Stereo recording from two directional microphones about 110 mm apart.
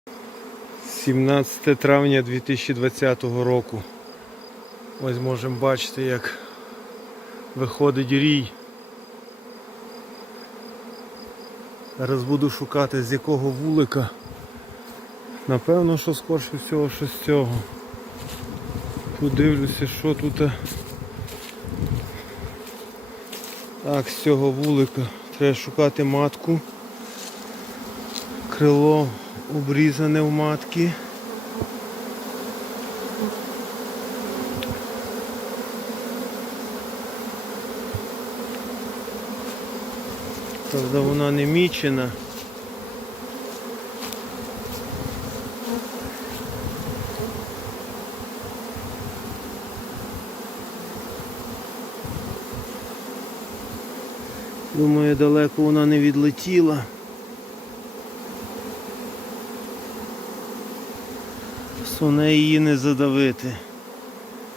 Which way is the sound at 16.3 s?
25° right (ahead or behind).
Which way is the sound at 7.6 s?
10° right (ahead or behind).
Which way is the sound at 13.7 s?
50° right (ahead or behind).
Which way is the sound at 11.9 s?
25° right (ahead or behind).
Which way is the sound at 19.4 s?
10° right (ahead or behind).